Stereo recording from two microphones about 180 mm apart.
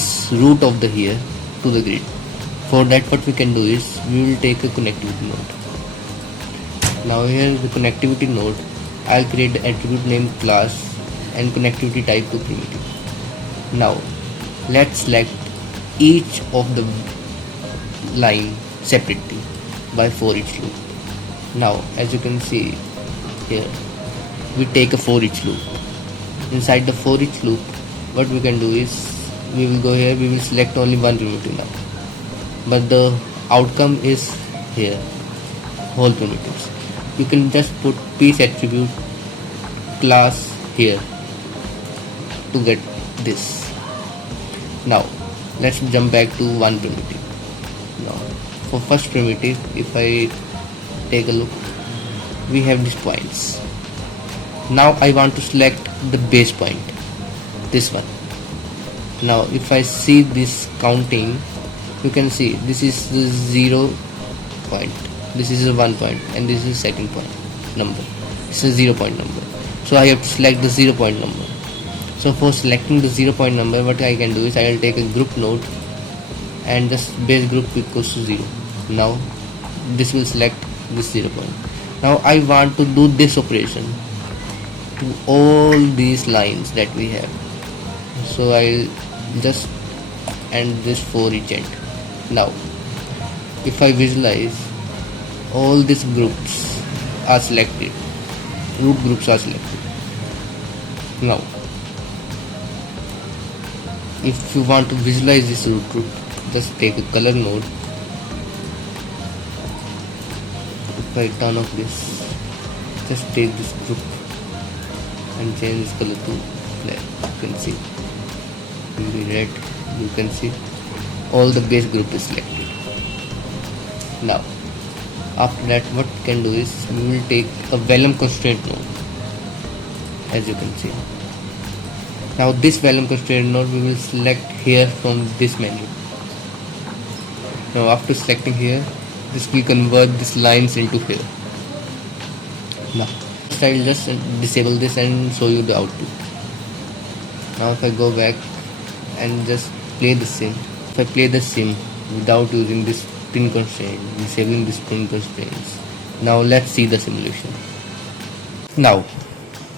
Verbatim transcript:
root of the here to the grid. For that, what we can do is we will take a connectivity node. Now here the connectivity node, I'll create the attribute name class and connectivity type to primitive. Now let's select each of the line separately by for each loop. Now as you can see here, we take a for each loop. Inside the for each loop, what we can do is we will go here, we will select only one primitive now, but the outcome is here whole primitives. You can just put piece attribute class here to get this. Now let's jump back to one primitive. Now for first primitive, if I take a look, we have these points. Now I want to select the base point, this one. Now if I see this counting, you can see this is the zero point, this is the one point, and this is the second point number. This is a zero point number. So I have to select the zero point number. So for selecting the zero point number, what I can do is I will take a group node and just base group equals to zero. Now this will select this zero point. Now I want to do this operation to all these lines that we have. So I'll just end this for each end. Now if I visualize, all these groups are selected, root groups are selected. Now if you want to visualize this root group, just take a color node. If I turn off this, just take this group and change this color to black. You can see red, you can see all the base group is selected. Now after that, what we can do is we will take a vellum constraint node, as you can see. Now this vellum constraint node we will select here from this menu. Now after selecting here, this will convert these lines into here. Now I will just disable this and show you the output. Now if I go back and just play the sim, if I play the sim without using this pin constraint, disabling this pin constraints, now let's see the simulation. Now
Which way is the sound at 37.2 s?
45° left (ahead or behind).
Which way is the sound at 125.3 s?
45° left (ahead or behind).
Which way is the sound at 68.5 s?
50° left (ahead or behind).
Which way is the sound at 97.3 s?
50° left (ahead or behind).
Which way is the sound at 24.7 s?
50° left (ahead or behind).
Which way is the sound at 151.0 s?
45° left (ahead or behind).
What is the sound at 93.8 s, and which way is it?
A man's voice, 50° left (ahead or behind).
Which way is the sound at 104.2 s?
45° left (ahead or behind).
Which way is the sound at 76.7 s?
45° left (ahead or behind).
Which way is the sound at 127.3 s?
45° left (ahead or behind).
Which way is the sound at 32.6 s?
45° left (ahead or behind).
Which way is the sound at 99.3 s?
45° left (ahead or behind).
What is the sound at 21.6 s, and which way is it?
Speech, 50° left (ahead or behind).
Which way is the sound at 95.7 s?
50° left (ahead or behind).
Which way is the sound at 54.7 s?
50° left (ahead or behind).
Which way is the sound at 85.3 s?
50° left (ahead or behind).